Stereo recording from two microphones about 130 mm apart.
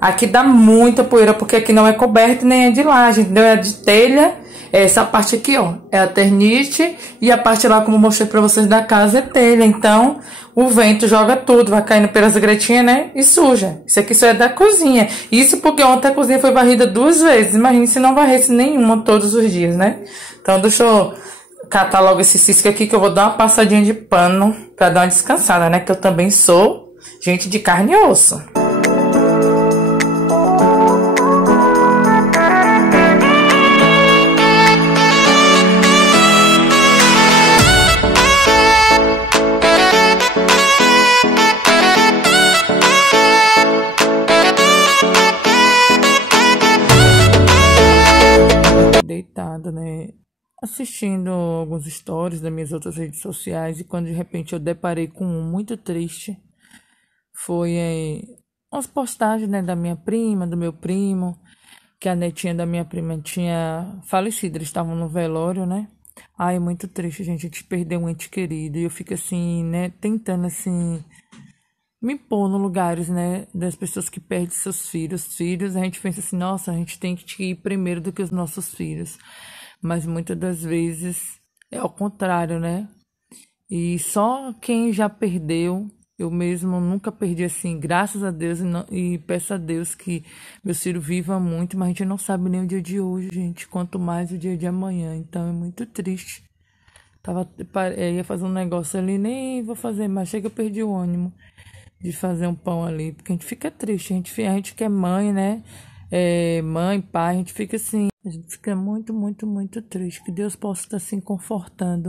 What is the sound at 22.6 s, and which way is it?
Speech, 10° right (ahead or behind).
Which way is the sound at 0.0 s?
15° right (ahead or behind).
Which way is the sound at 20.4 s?
20° right (ahead or behind).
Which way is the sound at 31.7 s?
Centre (ahead or behind).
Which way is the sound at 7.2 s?
20° right (ahead or behind).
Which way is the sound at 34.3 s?
Centre (ahead or behind).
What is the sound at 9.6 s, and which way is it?
A woman's voice, centre (ahead or behind).